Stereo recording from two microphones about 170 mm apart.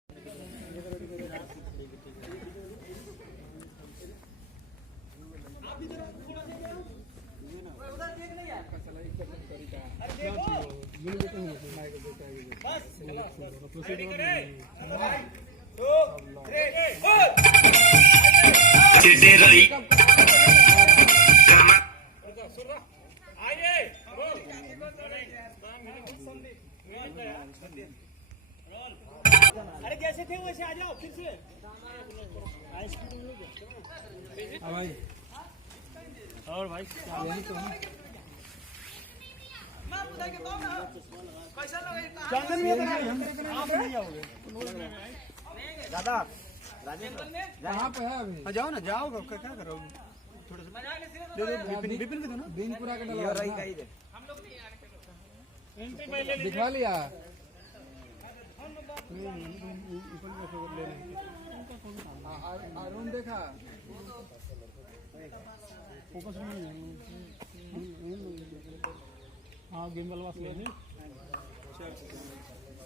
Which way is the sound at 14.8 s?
50° left (ahead or behind).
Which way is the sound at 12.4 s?
70° left (ahead or behind).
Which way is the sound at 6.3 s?
70° left (ahead or behind).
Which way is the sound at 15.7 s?
50° left (ahead or behind).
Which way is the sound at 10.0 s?
70° left (ahead or behind).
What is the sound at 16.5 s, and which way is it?
Music, 55° left (ahead or behind).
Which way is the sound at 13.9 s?
70° left (ahead or behind).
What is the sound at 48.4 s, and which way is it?
Speech, 20° left (ahead or behind).